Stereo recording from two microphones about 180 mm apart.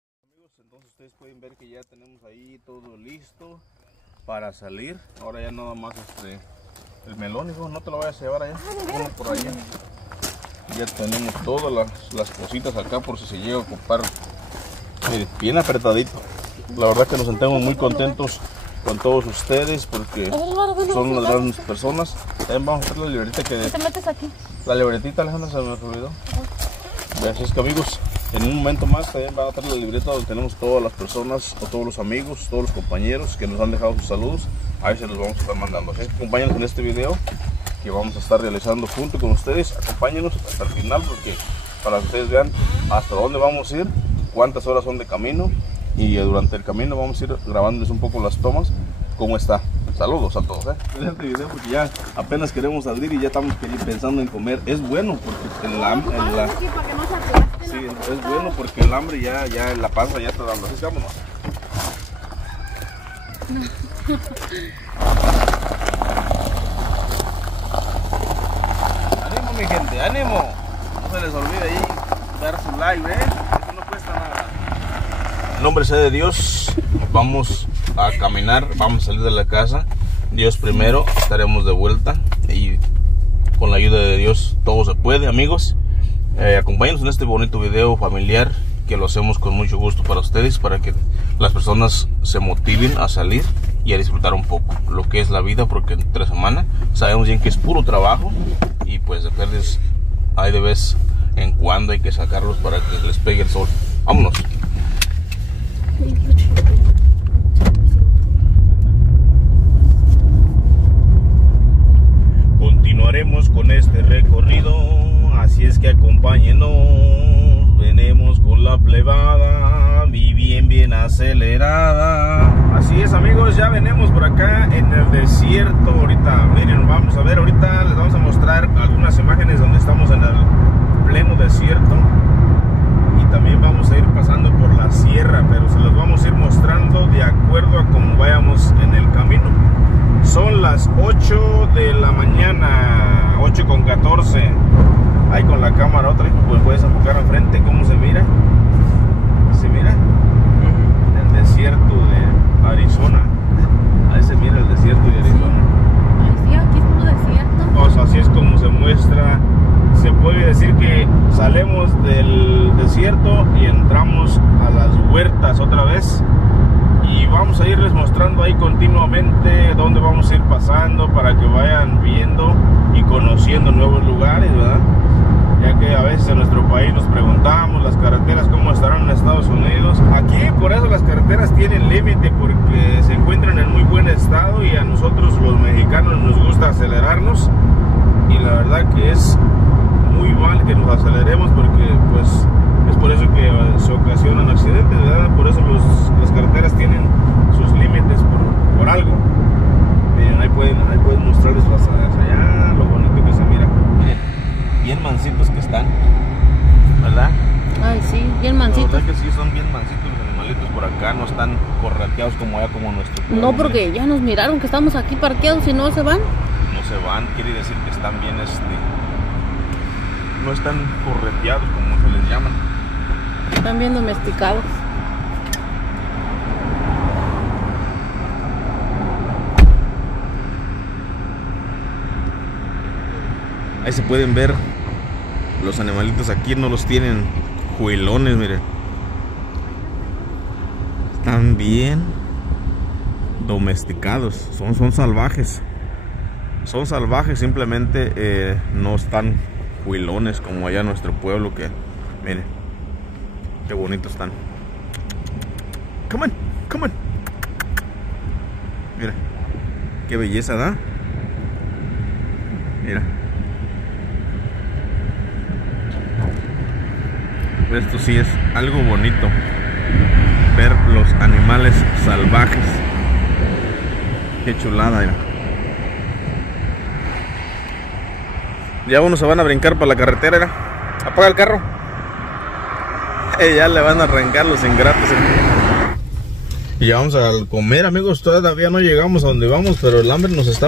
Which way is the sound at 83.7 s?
20° left (ahead or behind).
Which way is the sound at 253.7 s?
15° left (ahead or behind).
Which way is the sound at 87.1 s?
20° left (ahead or behind).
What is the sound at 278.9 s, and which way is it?
Speech, 10° left (ahead or behind).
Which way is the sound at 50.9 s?
5° left (ahead or behind).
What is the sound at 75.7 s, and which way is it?
Speech, 20° left (ahead or behind).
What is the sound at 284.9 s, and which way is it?
Speech, 50° right (ahead or behind).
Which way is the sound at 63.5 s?
65° right (ahead or behind).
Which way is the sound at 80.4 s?
20° left (ahead or behind).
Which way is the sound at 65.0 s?
Centre (ahead or behind).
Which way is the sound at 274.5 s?
5° left (ahead or behind).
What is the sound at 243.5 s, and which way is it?
Speech, 10° left (ahead or behind).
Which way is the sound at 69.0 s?
25° left (ahead or behind).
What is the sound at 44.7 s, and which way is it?
Speech, 15° left (ahead or behind).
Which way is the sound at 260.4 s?
Centre (ahead or behind).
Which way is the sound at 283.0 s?
15° right (ahead or behind).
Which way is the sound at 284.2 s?
35° right (ahead or behind).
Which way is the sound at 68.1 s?
35° right (ahead or behind).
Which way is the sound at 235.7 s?
Centre (ahead or behind).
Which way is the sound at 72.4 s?
Centre (ahead or behind).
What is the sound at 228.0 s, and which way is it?
Vehicle, 65° left (ahead or behind).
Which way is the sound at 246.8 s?
15° left (ahead or behind).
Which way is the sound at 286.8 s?
20° left (ahead or behind).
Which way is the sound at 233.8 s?
5° left (ahead or behind).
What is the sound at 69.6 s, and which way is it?
Speech, centre (ahead or behind).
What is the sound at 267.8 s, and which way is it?
Speech, 35° left (ahead or behind).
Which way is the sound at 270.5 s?
5° left (ahead or behind).